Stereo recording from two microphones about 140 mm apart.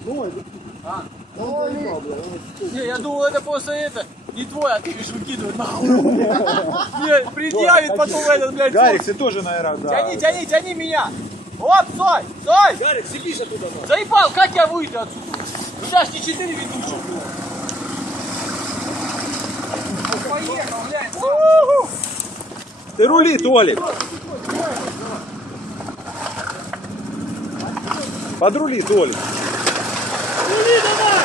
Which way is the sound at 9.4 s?
50° left (ahead or behind).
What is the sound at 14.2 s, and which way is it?
Speech, 10° left (ahead or behind).